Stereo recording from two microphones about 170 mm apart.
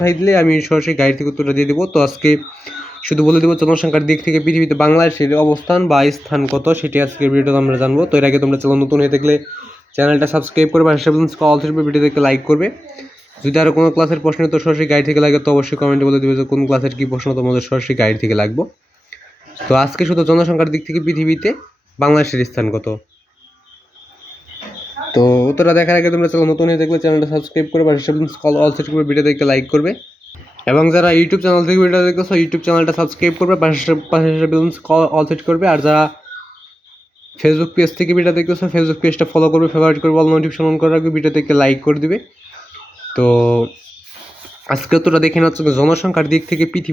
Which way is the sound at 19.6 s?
Centre (ahead or behind).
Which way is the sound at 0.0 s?
15° left (ahead or behind).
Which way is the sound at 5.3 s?
10° left (ahead or behind).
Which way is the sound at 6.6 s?
10° right (ahead or behind).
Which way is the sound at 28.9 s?
5° left (ahead or behind).